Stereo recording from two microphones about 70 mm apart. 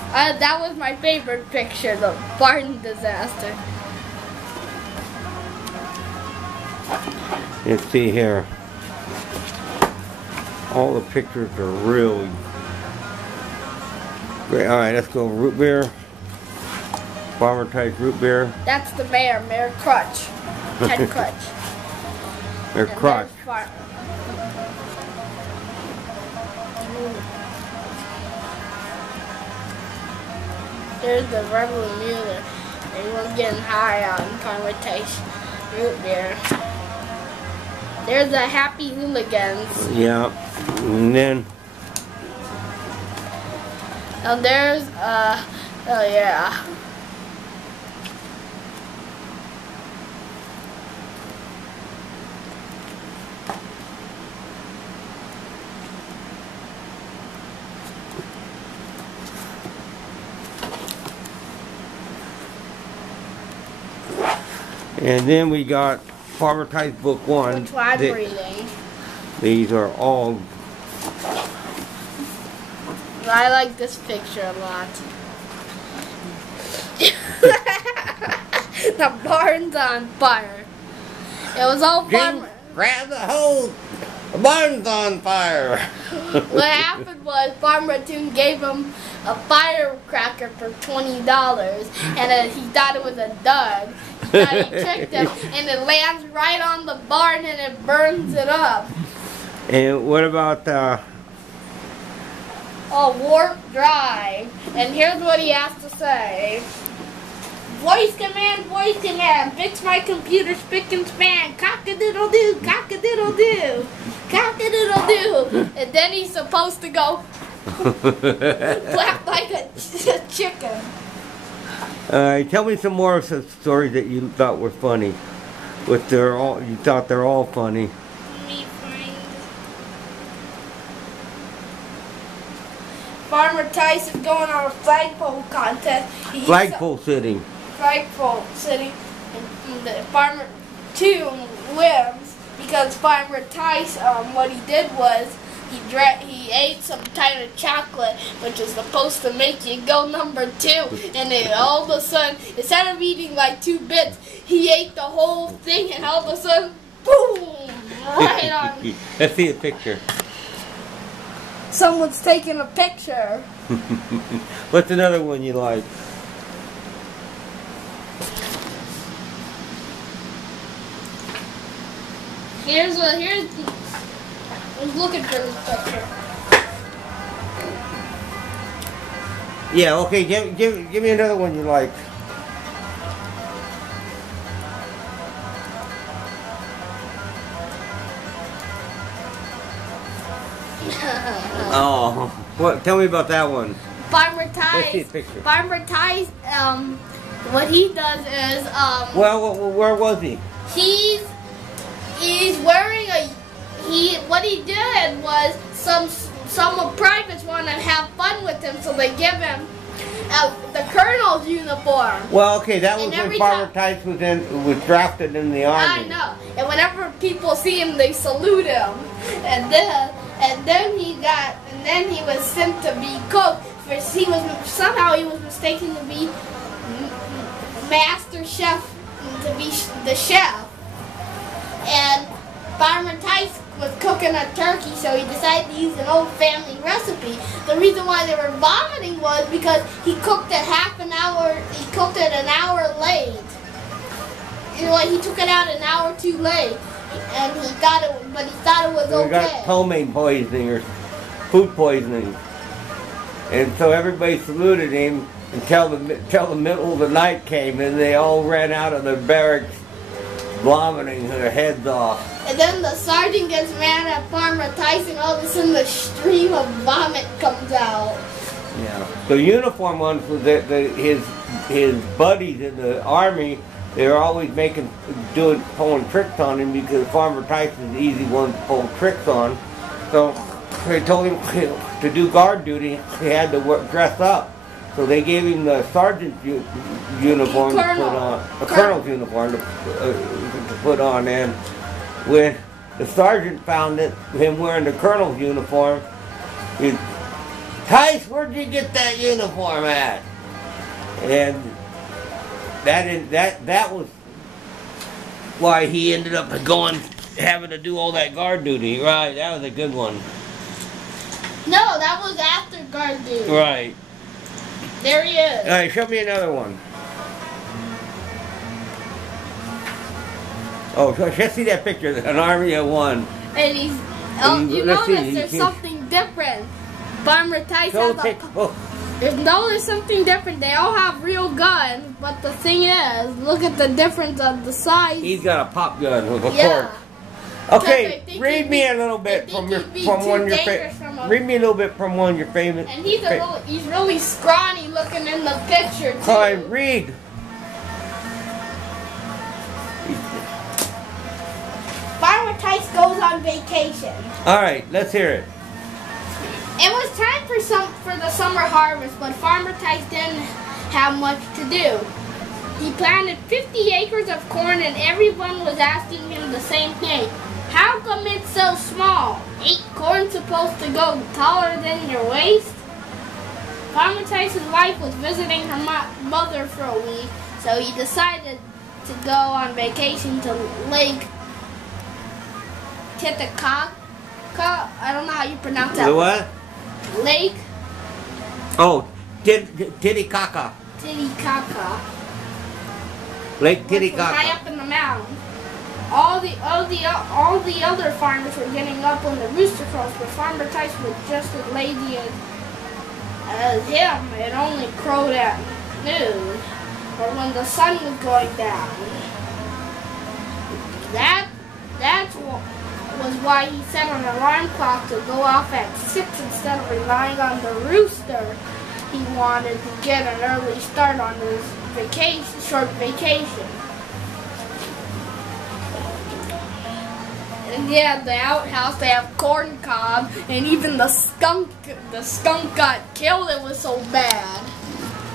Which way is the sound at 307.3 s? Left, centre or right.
Left.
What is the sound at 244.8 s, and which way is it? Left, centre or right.
A woman's voice, centre.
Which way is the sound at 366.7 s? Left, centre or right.
Centre.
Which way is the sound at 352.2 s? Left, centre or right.
Centre.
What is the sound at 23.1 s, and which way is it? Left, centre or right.
A woman's voice, centre.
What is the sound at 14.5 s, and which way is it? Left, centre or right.
Speech, centre.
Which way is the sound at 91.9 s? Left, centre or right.
Centre.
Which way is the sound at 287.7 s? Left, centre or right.
Centre.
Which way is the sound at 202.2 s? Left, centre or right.
Centre.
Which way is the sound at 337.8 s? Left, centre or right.
Centre.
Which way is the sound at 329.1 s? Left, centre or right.
Left.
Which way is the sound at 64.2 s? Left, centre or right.
Centre.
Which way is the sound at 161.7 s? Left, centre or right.
Left.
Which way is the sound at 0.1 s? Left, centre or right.
Centre.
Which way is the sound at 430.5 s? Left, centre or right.
Left.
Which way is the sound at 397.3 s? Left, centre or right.
Centre.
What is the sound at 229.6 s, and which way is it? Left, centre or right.
A woman's voice, centre.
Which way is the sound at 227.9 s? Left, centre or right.
Centre.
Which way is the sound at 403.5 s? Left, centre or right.
Centre.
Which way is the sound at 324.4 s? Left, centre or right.
Left.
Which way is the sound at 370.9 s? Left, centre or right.
Centre.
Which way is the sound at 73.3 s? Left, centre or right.
Centre.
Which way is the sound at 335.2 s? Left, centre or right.
Centre.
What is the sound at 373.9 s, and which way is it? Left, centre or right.
A woman's voice, centre.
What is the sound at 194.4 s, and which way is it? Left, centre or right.
A woman's voice, left.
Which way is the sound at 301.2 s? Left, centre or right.
Centre.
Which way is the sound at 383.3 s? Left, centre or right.
Centre.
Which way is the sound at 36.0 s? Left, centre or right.
Centre.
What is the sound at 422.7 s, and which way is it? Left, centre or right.
A woman's voice, centre.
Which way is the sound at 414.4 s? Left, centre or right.
Centre.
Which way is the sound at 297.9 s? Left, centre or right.
Left.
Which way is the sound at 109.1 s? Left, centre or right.
Centre.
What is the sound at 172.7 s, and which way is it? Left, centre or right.
A woman's voice, centre.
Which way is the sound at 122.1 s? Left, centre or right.
Centre.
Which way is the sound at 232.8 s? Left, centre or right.
Centre.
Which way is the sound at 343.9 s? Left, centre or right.
Centre.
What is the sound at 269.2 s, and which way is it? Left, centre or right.
Speech, centre.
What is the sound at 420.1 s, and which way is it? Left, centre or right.
A woman's voice, centre.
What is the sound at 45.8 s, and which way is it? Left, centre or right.
Speech, centre.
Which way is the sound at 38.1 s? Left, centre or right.
Centre.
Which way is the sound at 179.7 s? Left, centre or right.
Centre.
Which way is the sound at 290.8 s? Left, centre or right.
Centre.